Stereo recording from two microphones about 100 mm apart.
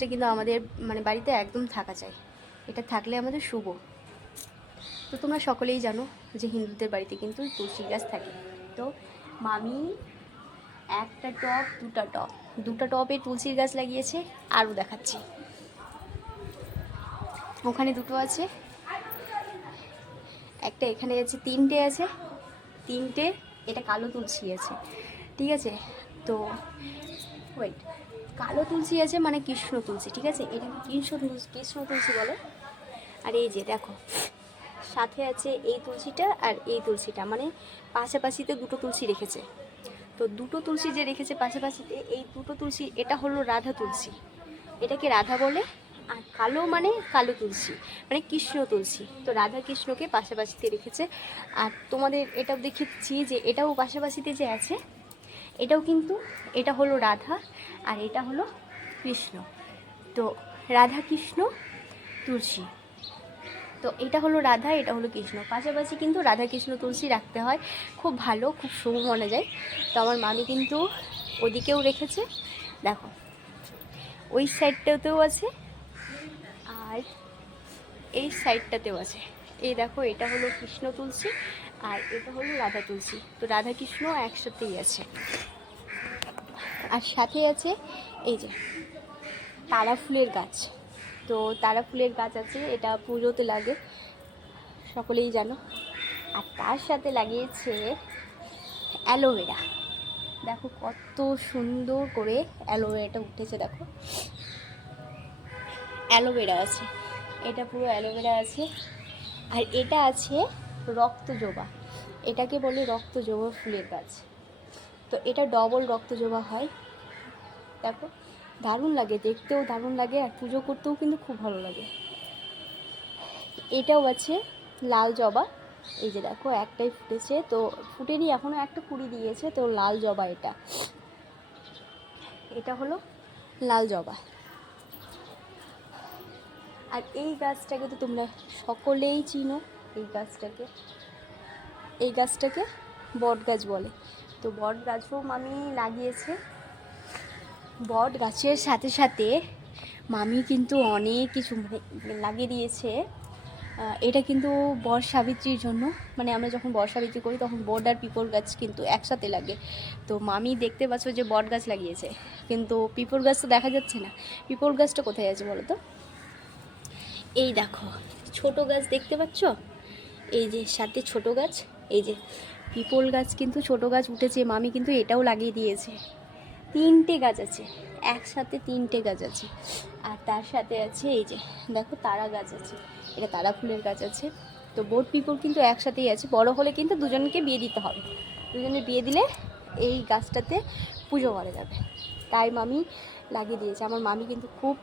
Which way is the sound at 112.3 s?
40° right (ahead or behind).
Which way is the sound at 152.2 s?
35° right (ahead or behind).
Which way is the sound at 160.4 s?
10° right (ahead or behind).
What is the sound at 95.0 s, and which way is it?
A woman's voice, 55° right (ahead or behind).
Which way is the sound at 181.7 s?
40° right (ahead or behind).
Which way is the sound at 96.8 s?
55° right (ahead or behind).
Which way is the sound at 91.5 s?
35° right (ahead or behind).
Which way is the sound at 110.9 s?
35° right (ahead or behind).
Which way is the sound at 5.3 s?
25° right (ahead or behind).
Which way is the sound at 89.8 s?
45° right (ahead or behind).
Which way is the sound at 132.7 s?
25° right (ahead or behind).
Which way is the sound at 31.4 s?
40° right (ahead or behind).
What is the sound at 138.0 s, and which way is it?
Speech, 50° right (ahead or behind).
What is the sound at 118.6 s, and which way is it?
A woman's voice, 55° right (ahead or behind).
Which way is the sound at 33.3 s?
20° right (ahead or behind).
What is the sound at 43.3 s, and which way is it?
A woman's voice, 10° right (ahead or behind).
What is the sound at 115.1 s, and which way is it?
Speech, 55° right (ahead or behind).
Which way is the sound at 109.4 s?
75° right (ahead or behind).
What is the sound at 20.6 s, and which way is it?
Speech, 30° right (ahead or behind).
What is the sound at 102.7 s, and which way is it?
A woman's voice, 50° right (ahead or behind).